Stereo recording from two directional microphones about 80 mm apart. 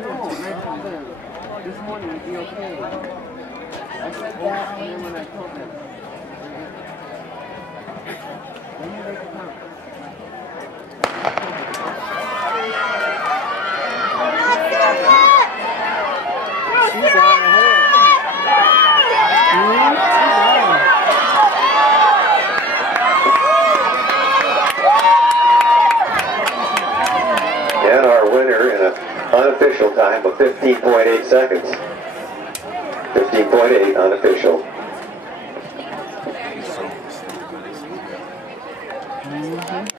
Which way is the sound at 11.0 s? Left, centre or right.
Centre.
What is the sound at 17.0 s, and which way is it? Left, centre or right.
Run, left.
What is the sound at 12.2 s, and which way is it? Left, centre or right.
Run, centre.